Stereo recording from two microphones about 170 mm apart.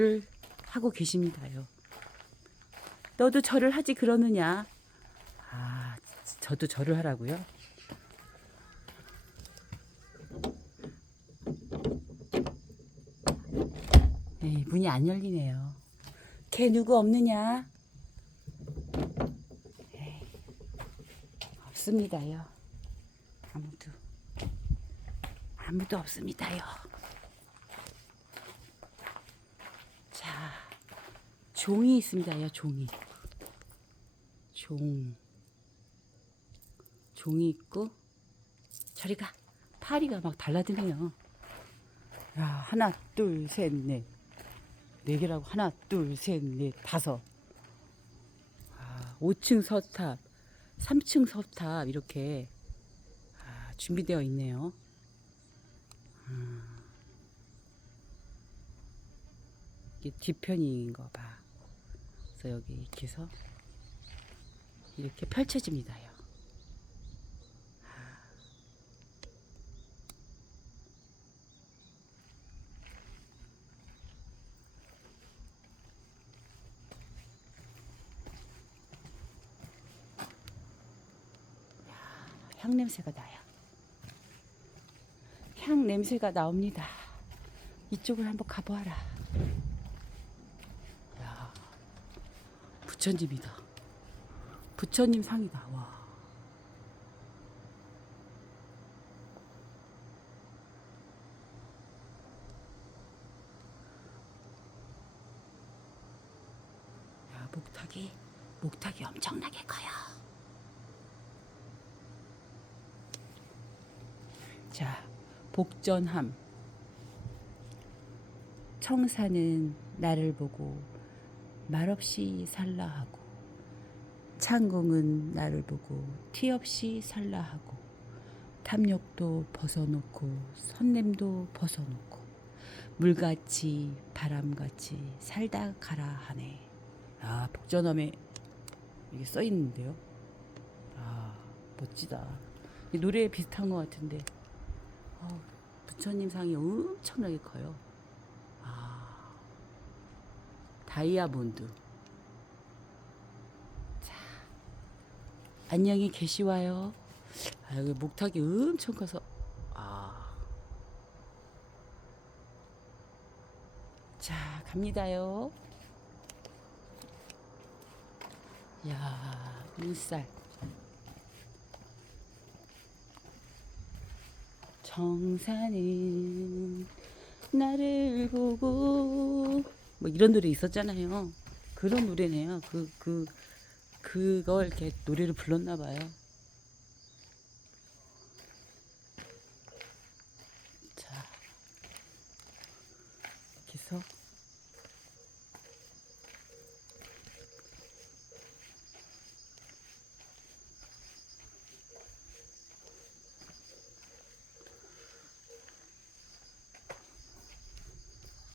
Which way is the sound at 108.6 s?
5° right (ahead or behind).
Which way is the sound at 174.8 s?
5° left (ahead or behind).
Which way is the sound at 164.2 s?
Centre (ahead or behind).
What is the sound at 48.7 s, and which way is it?
Speech, 5° left (ahead or behind).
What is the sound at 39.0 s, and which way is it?
Speech, centre (ahead or behind).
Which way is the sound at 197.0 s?
55° right (ahead or behind).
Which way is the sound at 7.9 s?
55° right (ahead or behind).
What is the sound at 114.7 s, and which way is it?
Whispering, centre (ahead or behind).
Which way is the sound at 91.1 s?
Centre (ahead or behind).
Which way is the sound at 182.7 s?
10° right (ahead or behind).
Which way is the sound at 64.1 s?
50° right (ahead or behind).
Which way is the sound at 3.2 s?
10° left (ahead or behind).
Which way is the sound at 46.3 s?
5° left (ahead or behind).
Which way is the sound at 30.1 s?
Centre (ahead or behind).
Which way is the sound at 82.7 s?
Centre (ahead or behind).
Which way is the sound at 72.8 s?
55° right (ahead or behind).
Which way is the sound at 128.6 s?
10° left (ahead or behind).